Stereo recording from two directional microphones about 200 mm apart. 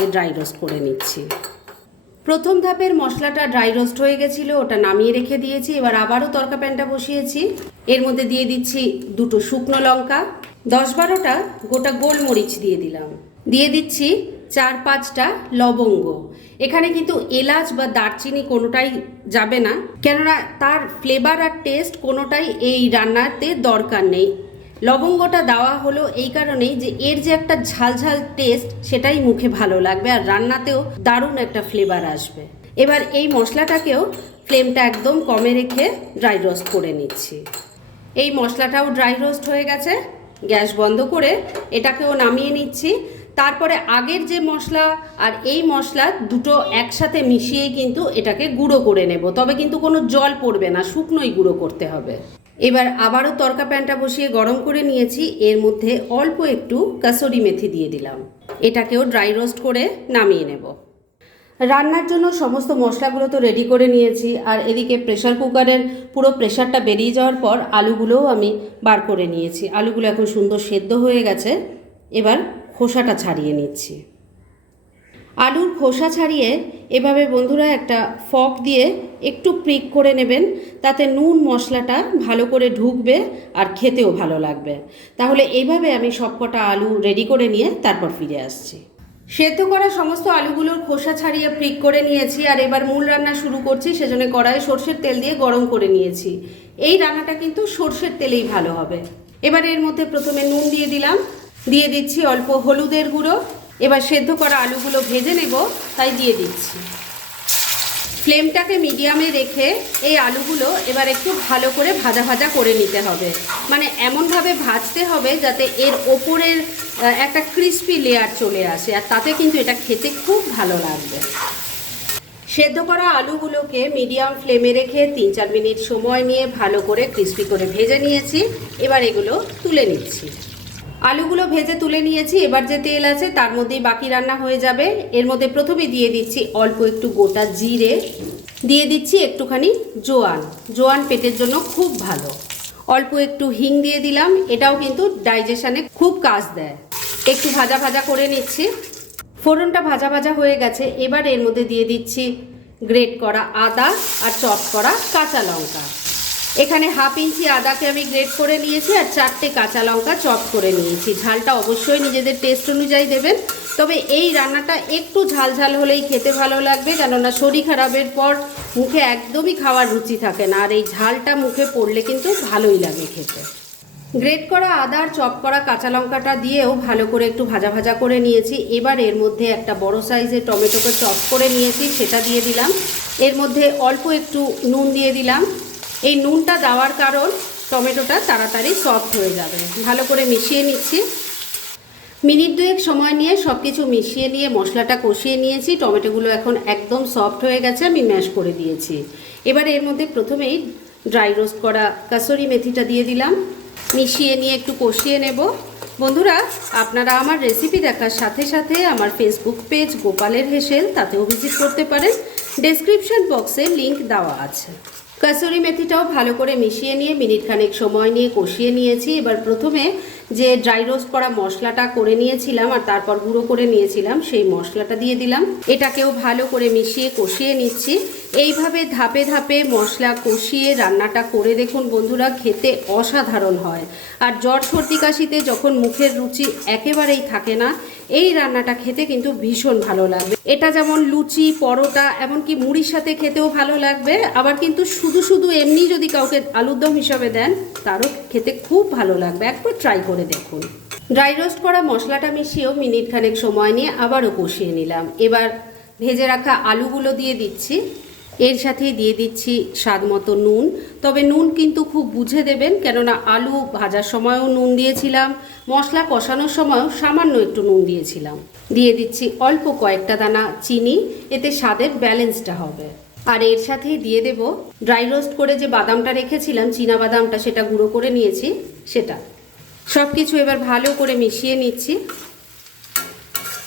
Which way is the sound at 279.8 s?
45° left (ahead or behind).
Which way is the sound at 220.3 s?
30° left (ahead or behind).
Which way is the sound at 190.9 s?
40° left (ahead or behind).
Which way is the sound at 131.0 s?
35° left (ahead or behind).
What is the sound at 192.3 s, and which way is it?
A woman's voice, 35° left (ahead or behind).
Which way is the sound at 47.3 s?
35° left (ahead or behind).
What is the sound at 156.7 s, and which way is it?
A woman's voice, 35° left (ahead or behind).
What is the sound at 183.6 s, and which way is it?
A woman's voice, 35° left (ahead or behind).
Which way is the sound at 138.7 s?
30° left (ahead or behind).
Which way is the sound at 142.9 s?
40° left (ahead or behind).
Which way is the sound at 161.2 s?
35° left (ahead or behind).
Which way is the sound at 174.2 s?
40° left (ahead or behind).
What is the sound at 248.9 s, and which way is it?
A woman's voice, 45° left (ahead or behind).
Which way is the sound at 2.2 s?
40° left (ahead or behind).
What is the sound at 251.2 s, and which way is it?
A woman's voice, 35° left (ahead or behind).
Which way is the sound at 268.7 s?
35° left (ahead or behind).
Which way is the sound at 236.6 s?
45° left (ahead or behind).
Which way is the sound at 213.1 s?
45° left (ahead or behind).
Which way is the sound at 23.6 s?
45° left (ahead or behind).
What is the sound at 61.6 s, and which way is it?
A woman's voice, 10° right (ahead or behind).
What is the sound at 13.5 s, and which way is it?
A woman's voice, 35° left (ahead or behind).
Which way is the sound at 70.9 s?
40° right (ahead or behind).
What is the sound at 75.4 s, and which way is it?
A woman's voice, 30° right (ahead or behind).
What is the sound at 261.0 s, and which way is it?
A woman's voice, 45° left (ahead or behind).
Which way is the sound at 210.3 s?
45° left (ahead or behind).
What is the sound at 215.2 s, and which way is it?
A woman's voice, 35° left (ahead or behind).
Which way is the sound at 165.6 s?
35° left (ahead or behind).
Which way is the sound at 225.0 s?
40° left (ahead or behind).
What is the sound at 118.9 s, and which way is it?
Frying, 45° left (ahead or behind).